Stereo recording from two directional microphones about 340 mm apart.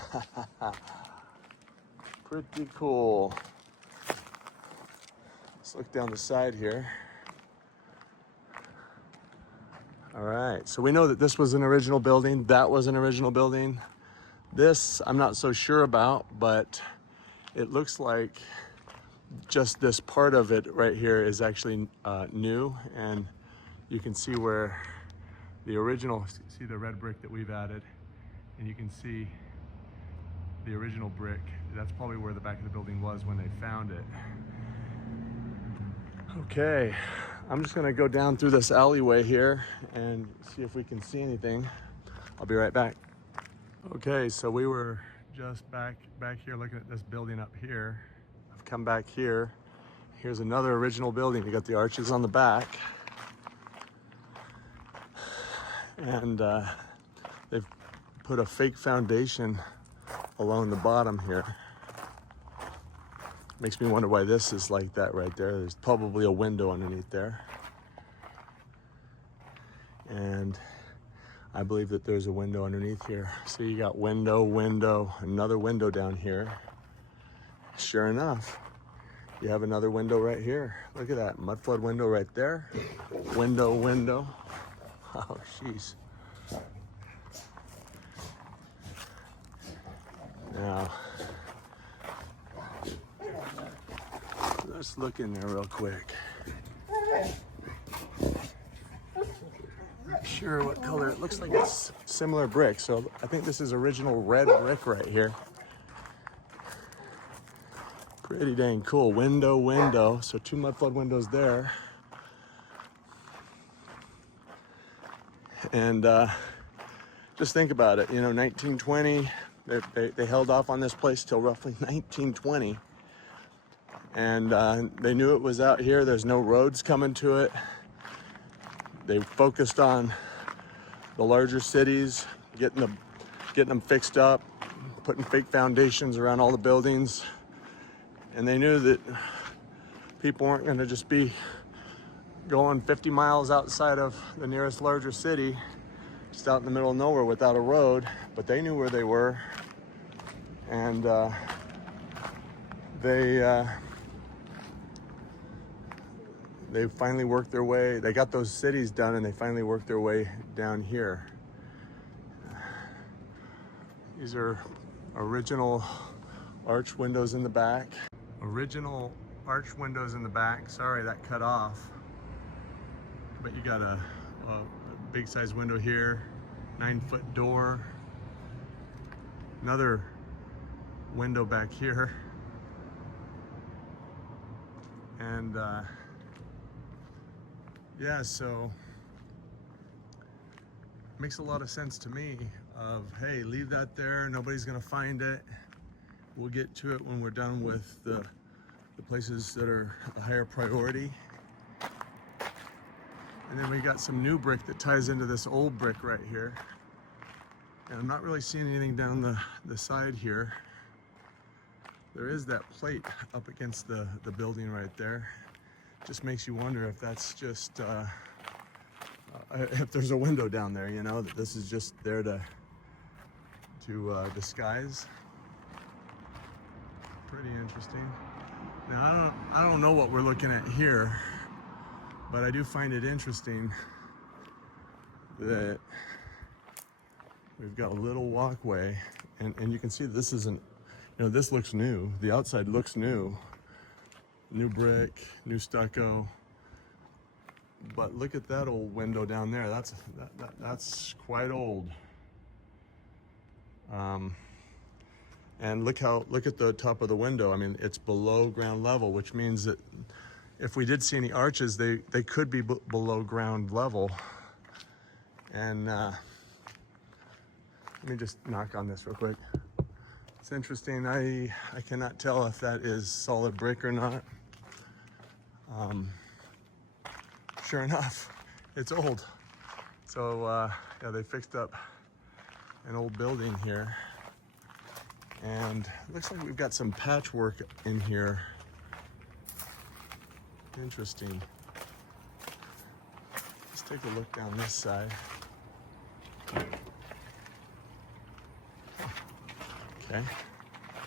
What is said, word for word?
Pretty cool. Let's look down the side here. All right, so we know that this was an original building. That was an original building. This, I'm not so sure about, but it looks like just this part of it right here is actually uh, new. And you can see where the original, see the red brick that we've added, and you can see the original brick. That's probably where the back of the building was when they found it. Okay, I'm just gonna go down through this alleyway here and see if we can see anything. I'll be right back. Okay, so we were just back back here looking at this building up here. I've come back here. Here's another original building. You got the arches on the back. And uh, they've put a fake foundation along the bottom here. Makes me wonder why this is like that right there. There's probably a window underneath there. And I believe that there's a window underneath here. So you got window, window, another window down here. Sure enough, you have another window right here. Look at that, mud flood window right there. Window, window. Oh, jeez. Now, let's look in there real quick. Not sure what color. It looks like it's similar brick. So I think this is original red brick right here. Pretty dang cool. Window, window. So two mud flood windows there. And uh, just think about it. You know, nineteen twenty. They, they, they held off on this place till roughly nineteen twenty. And uh, they knew it was out here. There's no roads coming to it. They focused on the larger cities, getting them, getting them fixed up, putting fake foundations around all the buildings. And they knew that people weren't going to just be going fifty miles outside of the nearest larger city, just out in the middle of nowhere without a road. But they knew where they were. And uh, they... Uh, They finally worked their way, they got those cities done and they finally worked their way down here. These are original arch windows in the back. Original arch windows in the back. Sorry, that cut off. But you got a, a big size window here, nine foot door. Another window back here. And uh, yeah, so makes a lot of sense to me of, hey, leave that there, nobody's gonna find it. We'll get to it when we're done with the, the places that are a higher priority. And then we got some new brick that ties into this old brick right here. And I'm not really seeing anything down the, the side here. There is that plate up against the, the building right there. Just makes you wonder if that's just, uh, uh, if there's a window down there, you know, that this is just there to, to uh, disguise. Pretty interesting. Now, I don't, I don't know what we're looking at here, but I do find it interesting that we've got a little walkway, and, and you can see this isn't, you know, this looks new. The outside looks new. New brick, new stucco. But look at that old window down there. That's that, that, that's quite old. Um, and look how look at the top of the window. I mean, it's below ground level, which means that if we did see any arches, they they could be b below ground level. And uh, let me just knock on this real quick. It's interesting. I I cannot tell if that is solid brick or not. Um, sure enough, it's old. So uh, yeah, they fixed up an old building here, and it looks like we've got some patchwork in here. Interesting. Let's take a look down this side. Okay.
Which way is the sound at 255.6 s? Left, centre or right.
Centre.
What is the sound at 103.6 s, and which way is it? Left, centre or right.
Speech, left.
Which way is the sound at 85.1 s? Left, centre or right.
Centre.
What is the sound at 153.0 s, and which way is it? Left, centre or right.
Speech, centre.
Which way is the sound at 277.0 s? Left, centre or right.
Centre.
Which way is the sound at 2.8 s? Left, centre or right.
Centre.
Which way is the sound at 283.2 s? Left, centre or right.
Left.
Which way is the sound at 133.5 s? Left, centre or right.
Left.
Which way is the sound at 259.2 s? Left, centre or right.
Centre.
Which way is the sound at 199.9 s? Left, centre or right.
Left.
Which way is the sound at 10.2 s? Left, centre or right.
Centre.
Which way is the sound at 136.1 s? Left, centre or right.
Centre.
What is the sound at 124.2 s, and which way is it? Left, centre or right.
Speech, centre.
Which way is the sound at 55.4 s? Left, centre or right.
Centre.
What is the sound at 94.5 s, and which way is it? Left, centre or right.
Speech, centre.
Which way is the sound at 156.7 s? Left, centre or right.
Centre.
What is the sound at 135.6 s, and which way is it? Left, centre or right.
Speech, left.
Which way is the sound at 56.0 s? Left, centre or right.
Centre.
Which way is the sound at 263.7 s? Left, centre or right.
Centre.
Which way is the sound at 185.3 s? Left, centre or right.
Centre.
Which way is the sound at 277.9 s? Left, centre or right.
Centre.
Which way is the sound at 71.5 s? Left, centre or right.
Centre.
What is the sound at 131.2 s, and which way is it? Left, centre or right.
Speech, centre.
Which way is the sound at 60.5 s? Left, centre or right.
Centre.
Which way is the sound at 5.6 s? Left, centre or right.
Centre.